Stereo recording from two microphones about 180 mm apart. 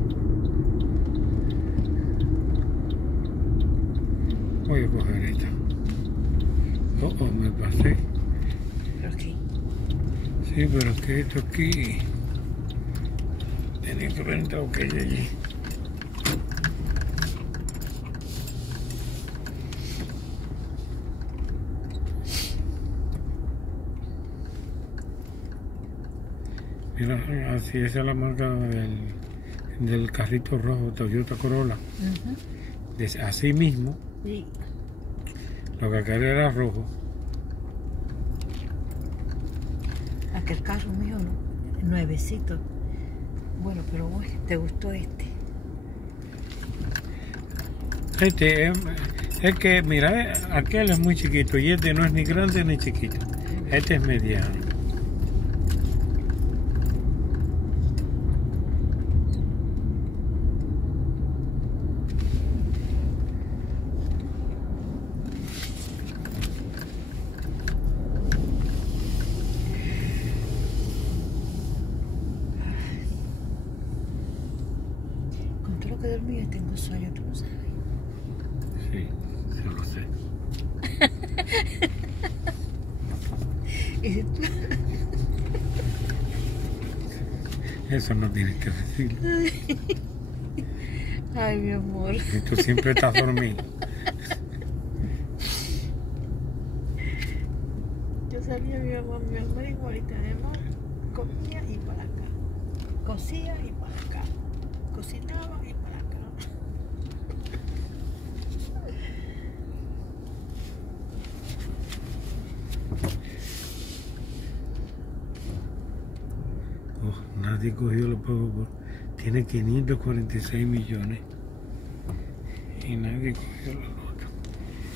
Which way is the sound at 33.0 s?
80° right.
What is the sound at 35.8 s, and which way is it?
Speech, 80° right.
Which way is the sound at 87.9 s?
80° right.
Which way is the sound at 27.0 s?
90° right.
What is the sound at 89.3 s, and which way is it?
Speech, 60° right (ahead or behind).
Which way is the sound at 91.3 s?
60° right (ahead or behind).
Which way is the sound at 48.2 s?
90° right.